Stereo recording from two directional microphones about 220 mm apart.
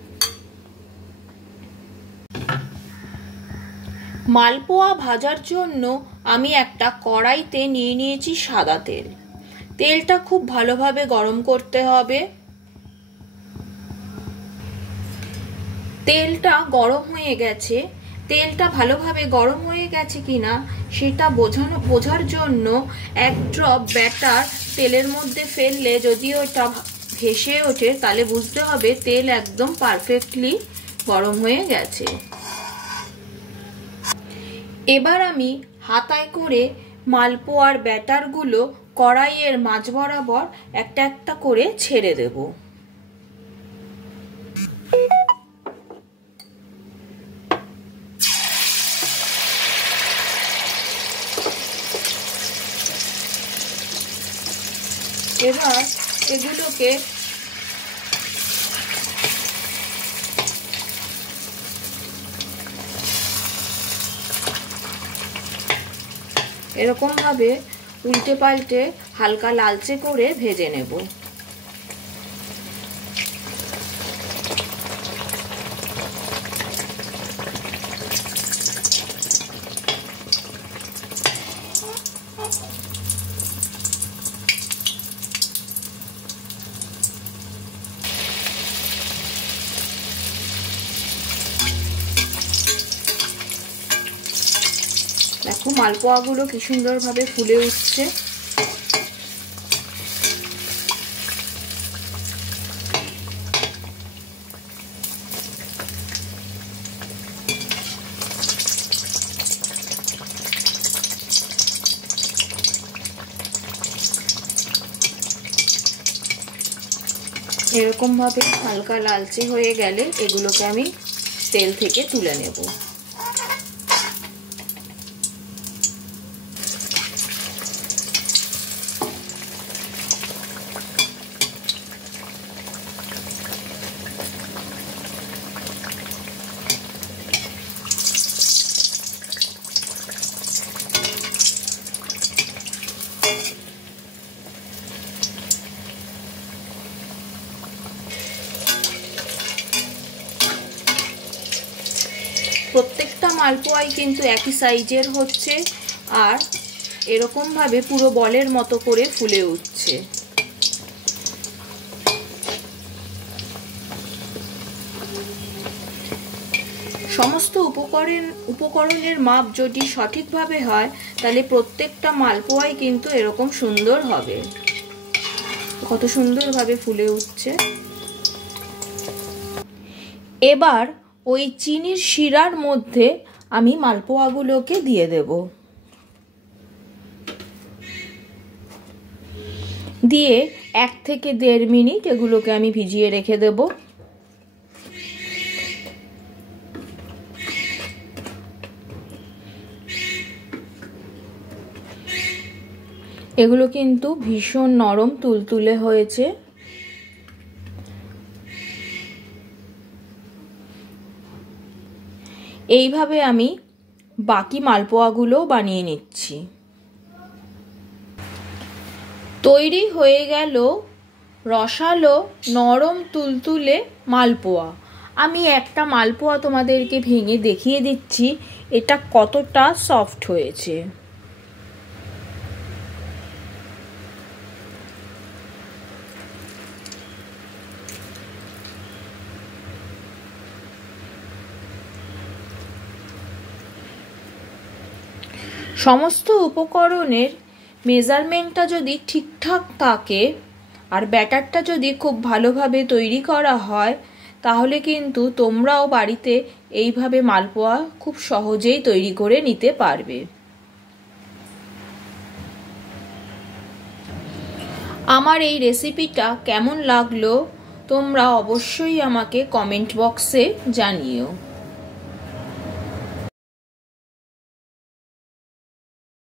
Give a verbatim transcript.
মালপোয়া ভাজার জন্য আমি একটা কড়াইতে নিয়ে নিয়েছি সাদা তেল। তেলটা খুব ভালোভাবে গরম করতে হবে। তেলটা গরম হয়ে গেছে। তেলটা ভালোভাবে গরম হয়ে গেছে কিনা সেটা বোঝানো বোঝার জন্য এক ড্রপ ব্যাটার তেলের মধ্যে ফেললে যদি ওটা ভেসে ওঠে তাহলে বুঝতে হবে তেল একদম পারফেক্টলি গরম হয়ে গেছে। এবার আমি হাতায় করে মালপোয়ার ব্যাটারগুলো কড়াইয়ের মাঝ বরাবর একটা একটা করে ছেড়ে দেব। এবার এগুলোকে এরকম ভাবে উল্টে পাল্টে হালকা লালচে করে ভেজে নেব। দেখো মালপোয়াগুলো কি সুন্দরভাবে ফুলে উঠছে। এরকম ভাবে হালকা লালচে হয়ে গেলে এগুলোকে আমি তেল থেকে তুলে নেব। প্রত্যেকটা মালপোয়াই কিন্তু একই সাইজের হচ্ছে আর এরকম ভাবে পুরো বলের মতো করে ফুলে উঠছে। সমস্ত উপকরণ উপকরণের মাপ যদি সঠিকভাবে হয় তাহলে প্রত্যেকটা মালপোয়াই কিন্তু এরকম সুন্দর হবে। কত সুন্দরভাবে ফুলে উঠছে। এবার ওই চিনির শিরার মধ্যে আমি মালপোয়াগুলোকে দিয়ে দেব। দিয়ে এক থেকে দেড় মিনিট এগুলোকে আমি ভিজিয়ে রেখে দেব। এগুলো কিন্তু ভীষণ নরম তুলতুলে হয়েছে। এইভাবে আমি বাকি মালপোয়াগুলো বানিয়ে নিচ্ছি। তৈরি হয়ে গেল রসালো নরম তুলতুলে মালপোয়া। আমি একটা মালপোয়া তোমাদেরকে ভেঙে দেখিয়ে দিচ্ছি এটা কতটা সফট হয়েছে। সমস্ত উপকরণের মেজারমেন্টটা যদি ঠিকঠাক থাকে আর ব্যাটারটা যদি খুব ভালোভাবে তৈরি করা হয় তাহলে কিন্তু তোমরাও বাড়িতে এইভাবে মালপোয়া খুব সহজেই তৈরি করে নিতে পারবে। আমার এই রেসিপিটা কেমন লাগলো তোমরা অবশ্যই আমাকে কমেন্ট বক্সে জানিও।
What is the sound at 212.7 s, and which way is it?
Speech, 5° right (ahead or behind).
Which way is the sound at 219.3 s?
Centre (ahead or behind).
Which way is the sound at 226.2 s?
10° left (ahead or behind).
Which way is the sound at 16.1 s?
35° right (ahead or behind).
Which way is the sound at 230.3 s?
5° left (ahead or behind).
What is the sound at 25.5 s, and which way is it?
Speech, 40° right (ahead or behind).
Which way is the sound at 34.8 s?
40° right (ahead or behind).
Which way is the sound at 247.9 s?
5° right (ahead or behind).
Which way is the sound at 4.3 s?
30° right (ahead or behind).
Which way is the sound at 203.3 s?
5° right (ahead or behind).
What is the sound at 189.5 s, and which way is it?
A woman's voice, 15° right (ahead or behind).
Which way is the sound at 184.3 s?
25° right (ahead or behind).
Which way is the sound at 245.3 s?
5° left (ahead or behind).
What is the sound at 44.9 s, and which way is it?
Telephone dialing, 45° right (ahead or behind).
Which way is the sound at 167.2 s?
45° right (ahead or behind).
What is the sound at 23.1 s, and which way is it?
Speech, 40° right (ahead or behind).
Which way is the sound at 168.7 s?
40° right (ahead or behind).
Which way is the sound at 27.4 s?
40° right (ahead or behind).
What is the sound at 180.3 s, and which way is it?
Speech, 5° right (ahead or behind).